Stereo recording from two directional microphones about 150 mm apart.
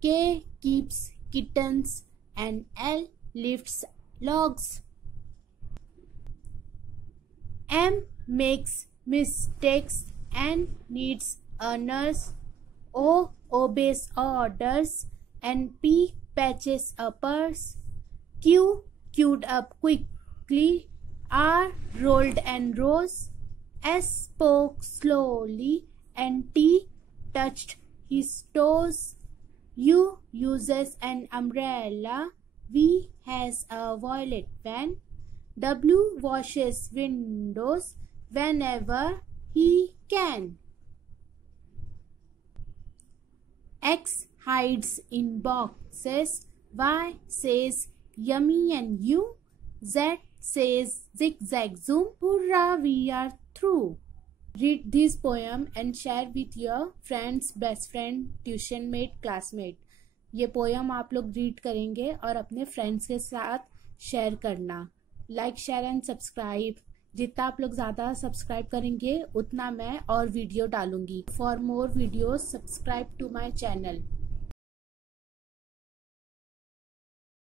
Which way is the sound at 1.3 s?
20° right (ahead or behind).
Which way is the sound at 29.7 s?
10° right (ahead or behind).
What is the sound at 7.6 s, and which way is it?
A woman's voice, 10° right (ahead or behind).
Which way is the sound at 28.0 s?
10° right (ahead or behind).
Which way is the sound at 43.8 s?
20° right (ahead or behind).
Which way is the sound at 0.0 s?
20° right (ahead or behind).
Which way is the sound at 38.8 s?
15° right (ahead or behind).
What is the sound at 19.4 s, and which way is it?
A woman's voice, 10° right (ahead or behind).